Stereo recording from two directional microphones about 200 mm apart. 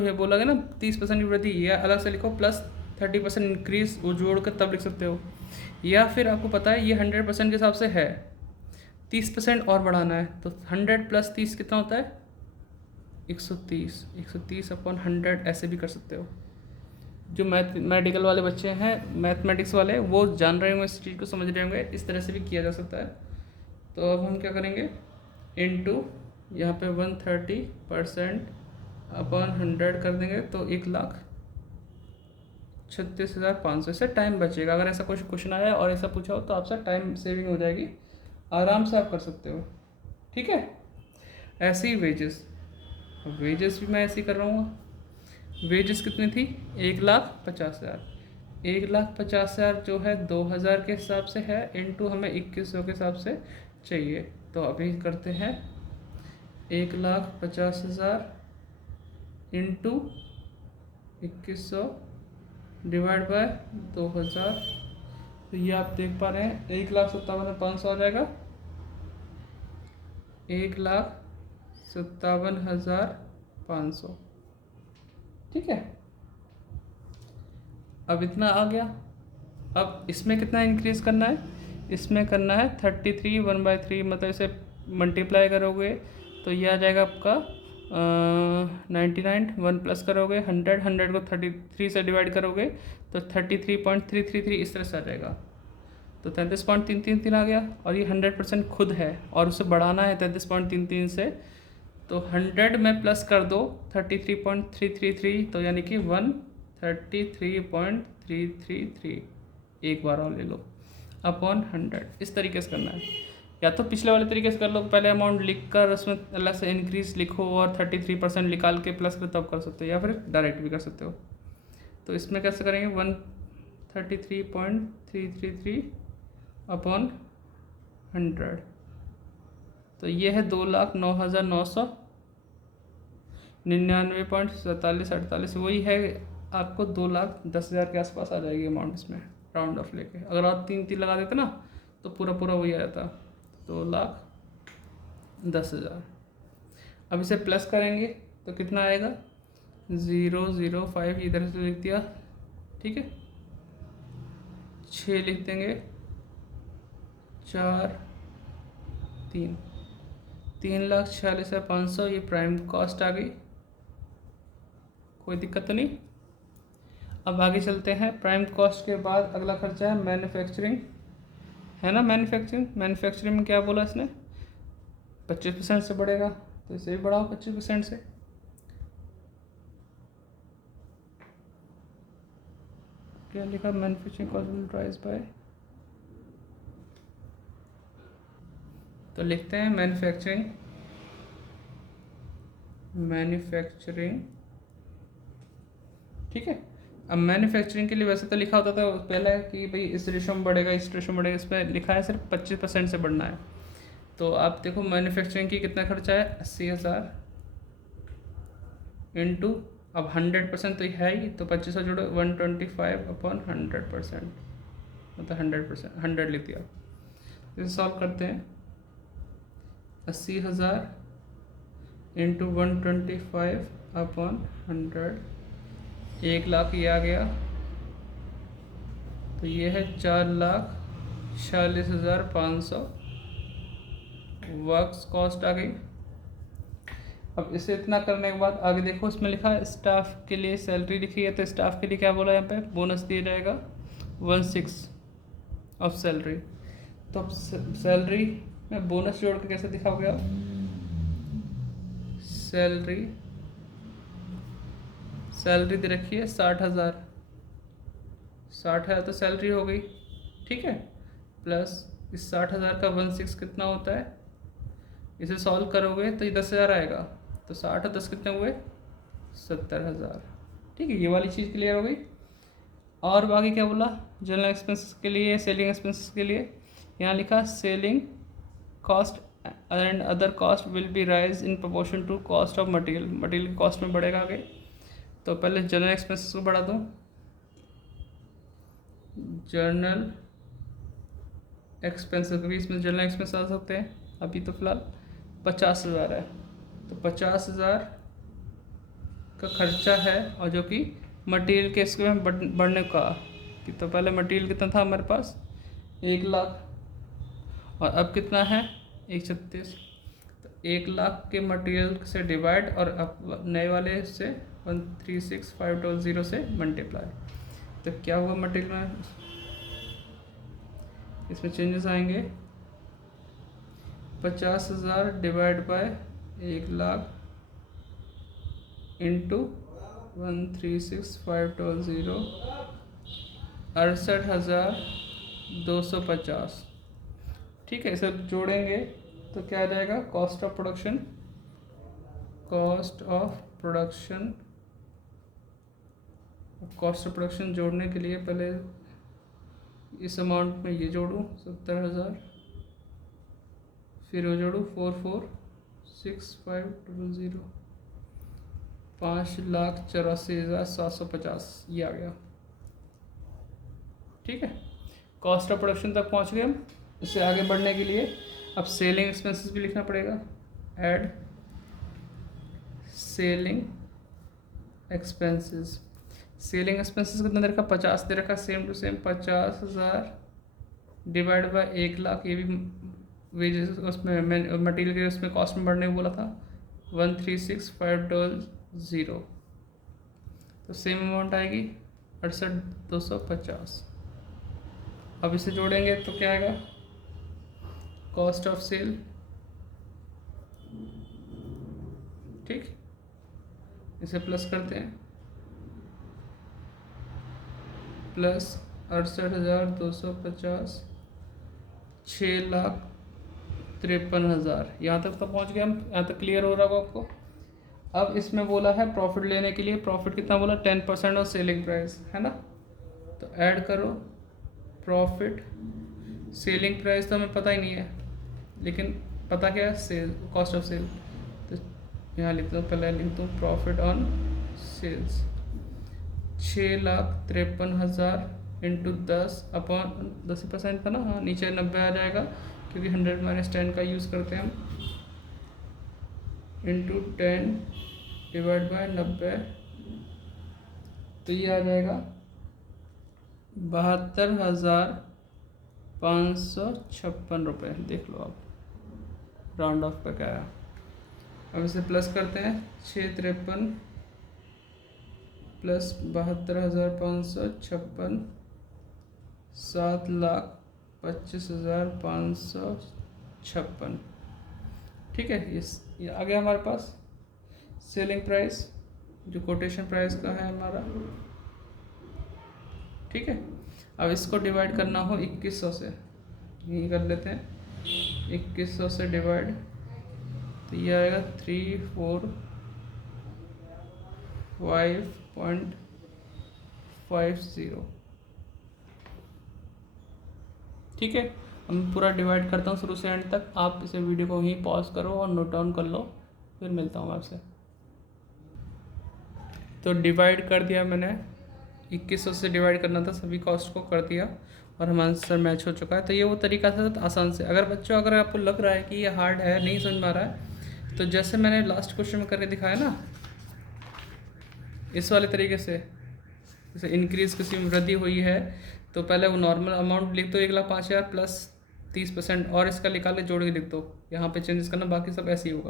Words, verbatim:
है बोला गया ना तीस परसेंट की वृद्धि, या अलग से लिखो प्लस थर्टी परसेंट इंक्रीज, वो जोड़ कर तब लिख सकते हो। या फिर आपको पता है ये हंड्रेड परसेंट के हिसाब से है, तीस परसेंट और बढ़ाना है, तो हंड्रेड प्लस तीस कितना होता है एक सौ तीस, एक सौ तीस अपॉन हंड्रेड ऐसे भी कर सकते हो। जो मैथमेटिकल वाले बच्चे हैं, मैथमेटिक्स वाले, वो जान रहे होंगे, इस चीज़ को समझ रहे होंगे, इस तरह से भी किया जा सकता है। तो अब हम क्या करेंगे, इनटू यहाँ पे one thirty percent upon hundred कर देंगे, तो एक लाख छत्तीस हज़ार पाँच सौ। इससे टाइम बचेगा, अगर ऐसा कुछ क्वेश्चन आया और ऐसा पूछा हो तो आपसे टाइम सेविंग हो जाएगी, आराम से आप कर सकते हो। ठीक है, ऐसे ही वेजेस, वेजेस भी मैं ऐसे ही कर रहा हूँ। वेजेस कितनी थी, एक लाख पचास हज़ार, एक लाख पचास हज़ार जो है दो हज़ार के हिसाब से है, इनटू हमें इक्कीस सौ के हिसाब से चाहिए। तो अभी करते हैं एक लाख पचास हज़ार इंटू इक्कीस सौ डिवाइड बाय दो हज़ार, तो ये आप देख पा रहे हैं एक लाख सत्तावन में पाँच सौ आ जाएगा, एक लाख सत्तावन हज़ार पाँच सौ। ठीक है, अब इतना आ गया। अब इसमें कितना इंक्रीज़ करना है, इसमें करना है thirty three one by three, मतलब इसे मल्टीप्लाई करोगे तो ये आ जाएगा आपका नाइन्टी नाइन, वन प्लस करोगे हंड्रेड, हंड्रेड को थर्टी थ्री से डिवाइड करोगे तो thirty three point three three three इस तरह से आ जाएगा। तो तैंतीस पॉइंट तीन तीन तीन आ गया, और ये हंड्रेड परसेंट खुद है और उसे बढ़ाना है तैंतीस पॉइंट तीन तीन से, तो हंड्रेड में प्लस कर दो thirty three point three three three, तो यानी कि one thirty three point three three three, एक बार और ले लो अपॉन हंड्रेड। इस तरीके से करना है, या तो पिछले वाले तरीके से कर लो, पहले अमाउंट लिख कर उसमें अलग से इंक्रीज लिखो और थर्टी थ्री परसेंट निकाल के प्लस कर तब कर सकते हो, या फिर डायरेक्ट भी कर सकते हो। तो इसमें कैसे करेंगे, one thirty three point three three three upon hundred, तो ये है दो लाख नौ हज़ार नौ सौ निन्यानवे पॉइंट सैंतालीस अड़तालीस, वही है आपको दो लाख दस हज़ार के आसपास आ जाएगी अमाउंट इसमें, राउंड ऑफ लेके। अगर आप तीन तीन लगा देते ना तो पूरा पूरा वही आ जाता, दो लाख दस हज़ार। अब इसे प्लस करेंगे तो कितना आएगा, ज़ीरो ज़ीरो फाइव, इधर से लिख दिया। ठीक है, छः लिख देंगे, चार तीन, तीन लाख छियालीस हज़ार पाँच सौ, ये प्राइम कॉस्ट आ गई, कोई दिक्कत तो नहीं। अब आगे चलते हैं, प्राइम कॉस्ट के बाद अगला खर्चा है मैन्युफैक्चरिंग, है ना। मैन्युफैक्चरिंग मैन्युफैक्चरिंग में क्या बोला इसने, पच्चीस परसेंट से बढ़ेगा, तो इसे भी बढ़ाओ पच्चीस परसेंट से। क्या लिखा, manufacturing cost will rise by, तो लिखते हैं मैन्युफैक्चरिंग मैन्युफैक्चरिंग ठीक है। अब मैन्युफैक्चरिंग के लिए वैसे तो लिखा होता था पहले कि भाई इस रेशो में बढ़ेगा, इस रेशो में बढ़ेगा, इस पर लिखा है सिर्फ पच्चीस परसेंट से बढ़ना है। तो आप देखो मैन्युफैक्चरिंग की कितना खर्चा है, अस्सी हज़ार इंटू, अब हंड्रेड परसेंट तो है ही, तो पच्चीस सौ जोड़ो, one twenty five upon hundred percent, मतलब हंड्रेड परसेंट हंड्रेड लिख दिया। इसे सॉल्व करते हैं, अस्सी हज़ार into one twenty five upon hundred, एक लाख ये आ गया, तो ये है चार लाख छियालीस हज़ार पाँच सौ वर्क्स कॉस्ट आ गई। अब इसे इतना करने के बाद आगे देखो, इसमें लिखा है स्टाफ के लिए सैलरी लिखी है, तो स्टाफ के लिए क्या बोला यहाँ पे, बोनस दिया जाएगा वन सिक्स ऑफ सैलरी। तो अब सैलरी में बोनस जोड़ के कैसे दिखाओगे आप, सैलरी सैलरी दे रखी है साठ हज़ार साठ हज़ार तो सैलरी हो गई, ठीक है, प्लस इस साठ हज़ार का वन सिक्स कितना होता है, इसे सॉल्व करोगे तो ये दस हज़ार आएगा, तो साठ और दस कितने हुए, सत्तर हज़ार। ठीक है, ये वाली चीज़ क्लियर हो गई। और आगे क्या बोला, जनरल एक्सपेंसेस के लिए, सेलिंग एक्सपेंसेस के लिए यहाँ लिखा selling cost and other cost will be rise in proportion to cost of material, material की कॉस्ट में बढ़ेगा आगे। तो पहले जनरल एक्सपेंसेस को बढ़ा दूँ, जनरल एक्सपेंसेस, क्योंकि इसमें जनरल एक्सपेंस आ सकते हैं। अभी तो फिलहाल पचास हज़ार है, तो पचास हज़ार का खर्चा है और जो कि मटेरियल के इसके में बढ़ने का कि, तो पहले मटेरियल कितना था हमारे पास एक लाख और अब कितना है एक छत्तीस, तो एक लाख के मटेरियल से डिवाइड और अब नए वाले से one three six five double zero से मल्टीप्लाई, तो क्या हुआ मटेरियल में इसमें चेंजेस आएंगे, पचास हज़ार डिवाइड बाय एक lakh into one three six five double zero अड़सठ हज़ार दो सौ पचास। ठीक है, सब जोड़ेंगे तो क्या आ जाएगा, cost of production, cost of production cost of production जोड़ने के लिए पहले इस अमाउंट में ये जोड़ूँ सत्तर हज़ार, फिर वो जोड़ूँ four four six five double zero, पाँच लाख चौरासी हज़ार सात सौ पचास, ये आ गया। ठीक है, कॉस्ट ऑफ प्रोडक्शन तक पहुंच गए हम। इससे आगे बढ़ने के लिए अब सेलिंग एक्सपेंसेस भी लिखना पड़ेगा, add selling expenses. Selling expenses कितना दे रखा, पचास दे रखा, सेम टू सेम पचास हज़ार डिवाइड बाय एक लाख, ये भी वेजेस उसमें मटेरियल के उसमें कॉस्ट में बढ़ने बोला था one three six five double zero, तो सेम अमाउंट आएगी अड़सठ दो सौ पचास। अब इसे जोड़ेंगे तो क्या आएगा, कॉस्ट ऑफ सेल, ठीक, इसे प्लस करते हैं, प्लस अड़सठ हज़ार दो सौ पचास, छः लाख तिरपन हज़ार। यहाँ तक तो पहुँच गए हम, यहाँ तक क्लियर हो रहा होगा आपको। अब इसमें बोला है प्रॉफिट लेने के लिए, प्रॉफिट कितना बोला, ten percent of selling price, है ना, तो ऐड करो प्रॉफिट। सेलिंग प्राइस तो हमें पता ही नहीं है, लेकिन पता क्या है, सेल, कॉस्ट ऑफ सेल, तो यहाँ लिखता हूँ, पहले लिखता हूँ प्रॉफिट ऑन सेल्स, छः लाख तिरपन हज़ार इंटू दस अपॉन दस परसेंट था ना, हाँ नीचे नब्बे आ जाएगा क्योंकि हंड्रेड माइनस टेन का यूज़ करते हैं हम, इंटू टेन डिवाइड बाय नब्बे, तो ये आ जाएगा बहत्तर हज़ार पाँच सौ छप्पन रुपये। देख लो आप, राउंड ऑफ का क्या है। अब इसे प्लस करते हैं, छः तिरपन प्लस बहत्तर हज़ार पाँच सौ छप्पन, सात लाख पच्चीस हज़ार पाँच सौ छप्पन। ठीक है, इस ये आ गया हमारे पास सेलिंग प्राइस जो कोटेशन प्राइस का है हमारा। ठीक है, अब इसको डिवाइड करना हो इक्कीस सौ से, यही कर लेते हैं, इक्कीस सौ से डिवाइड, तो ये आएगा three four five point five zero. ठीक है, मैं पूरा डिवाइड करता हूँ शुरू से एंड तक, आप इसे वीडियो को यहीं पॉज करो और नोट डाउन कर लो, फिर मिलता हूँ आपसे। तो डिवाइड कर दिया मैंने, इक्कीस सौ से डिवाइड करना था, सभी कॉस्ट को कर दिया और हमारा आंसर मैच हो चुका है। तो ये वो तरीका था आसान से। अगर बच्चों अगर आपको लग रहा है कि ये हार्ड है, नहीं समझ में आ रहा है, तो जैसे मैंने लास्ट क्वेश्चन में करके दिखाया ना, इस वाले तरीके से, जैसे इंक्रीज़ किसी में वृद्धि हुई है तो पहले वो नॉर्मल अमाउंट लिख दो एक लाख पाँच हज़ार प्लस तीस परसेंट और इसका निकाल के जोड़ के लिख दो, यहाँ पे चेंजेस करना, बाकी सब ऐसे ही होगा।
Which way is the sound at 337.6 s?
45° left (ahead or behind).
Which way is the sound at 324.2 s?
45° left (ahead or behind).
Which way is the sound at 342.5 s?
55° left (ahead or behind).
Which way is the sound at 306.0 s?
25° left (ahead or behind).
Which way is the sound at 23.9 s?
50° left (ahead or behind).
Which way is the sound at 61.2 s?
50° left (ahead or behind).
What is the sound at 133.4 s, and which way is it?
Speech, 35° left (ahead or behind).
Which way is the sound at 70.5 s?
55° left (ahead or behind).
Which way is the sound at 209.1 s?
55° left (ahead or behind).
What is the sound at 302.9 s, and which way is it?
A man's voice, 40° left (ahead or behind).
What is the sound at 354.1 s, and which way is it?
Speech, 50° left (ahead or behind).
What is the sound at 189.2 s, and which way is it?
Speech, 55° left (ahead or behind).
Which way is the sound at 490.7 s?
45° left (ahead or behind).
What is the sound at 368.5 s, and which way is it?
Speech, 35° left (ahead or behind).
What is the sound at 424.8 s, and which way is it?
Speech, 55° left (ahead or behind).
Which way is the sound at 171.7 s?
35° left (ahead or behind).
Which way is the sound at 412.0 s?
50° left (ahead or behind).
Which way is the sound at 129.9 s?
45° left (ahead or behind).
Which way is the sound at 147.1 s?
45° left (ahead or behind).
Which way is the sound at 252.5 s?
55° left (ahead or behind).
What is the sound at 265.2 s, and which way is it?
Speech, 55° left (ahead or behind).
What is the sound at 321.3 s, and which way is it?
A man's voice, 45° left (ahead or behind).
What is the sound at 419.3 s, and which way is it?
Speech, 25° left (ahead or behind).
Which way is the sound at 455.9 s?
40° left (ahead or behind).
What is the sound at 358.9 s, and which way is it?
Speech, 50° left (ahead or behind).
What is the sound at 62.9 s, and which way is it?
Speech, 50° left (ahead or behind).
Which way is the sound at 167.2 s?
40° left (ahead or behind).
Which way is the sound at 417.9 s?
15° left (ahead or behind).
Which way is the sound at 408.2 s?
50° left (ahead or behind).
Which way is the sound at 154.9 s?
50° left (ahead or behind).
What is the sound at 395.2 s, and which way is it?
Speech, 45° left (ahead or behind).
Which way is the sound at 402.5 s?
55° left (ahead or behind).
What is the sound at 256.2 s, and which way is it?
Speech, 55° left (ahead or behind).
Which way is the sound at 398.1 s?
55° left (ahead or behind).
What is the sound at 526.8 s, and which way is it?
Speech, 55° left (ahead or behind).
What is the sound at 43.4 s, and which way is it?
Speech, 60° left (ahead or behind).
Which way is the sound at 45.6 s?
60° left (ahead or behind).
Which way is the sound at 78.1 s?
45° left (ahead or behind).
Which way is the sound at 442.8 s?
50° left (ahead or behind).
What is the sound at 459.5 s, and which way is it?
Speech, 30° left (ahead or behind).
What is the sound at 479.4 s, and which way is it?
Speech, 45° left (ahead or behind).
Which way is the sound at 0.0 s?
50° left (ahead or behind).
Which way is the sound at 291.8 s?
55° left (ahead or behind).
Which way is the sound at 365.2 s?
35° left (ahead or behind).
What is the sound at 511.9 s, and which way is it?
Speech, 55° left (ahead or behind).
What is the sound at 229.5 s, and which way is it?
Speech, 55° left (ahead or behind).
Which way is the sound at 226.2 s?
55° left (ahead or behind).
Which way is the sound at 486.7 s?
50° left (ahead or behind).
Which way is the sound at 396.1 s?
35° left (ahead or behind).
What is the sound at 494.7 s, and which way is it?
Speech, 50° left (ahead or behind).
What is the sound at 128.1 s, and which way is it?
Speech, 45° left (ahead or behind).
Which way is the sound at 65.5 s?
40° left (ahead or behind).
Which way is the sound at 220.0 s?
45° left (ahead or behind).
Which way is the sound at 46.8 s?
60° left (ahead or behind).